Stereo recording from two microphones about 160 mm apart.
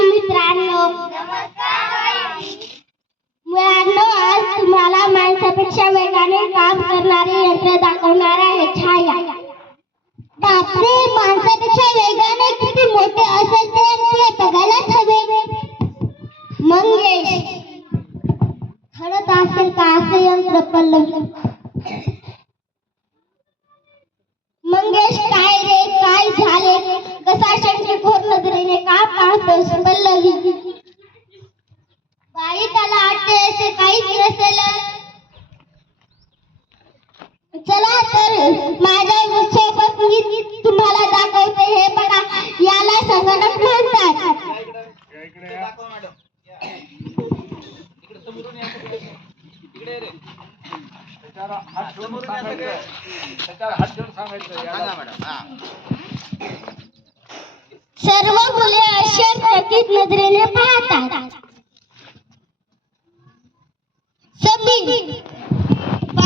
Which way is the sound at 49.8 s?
35° left (ahead or behind).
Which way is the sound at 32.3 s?
25° left (ahead or behind).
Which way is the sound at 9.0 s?
30° left (ahead or behind).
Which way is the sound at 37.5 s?
25° left (ahead or behind).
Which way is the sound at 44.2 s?
25° left (ahead or behind).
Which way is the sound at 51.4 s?
25° right (ahead or behind).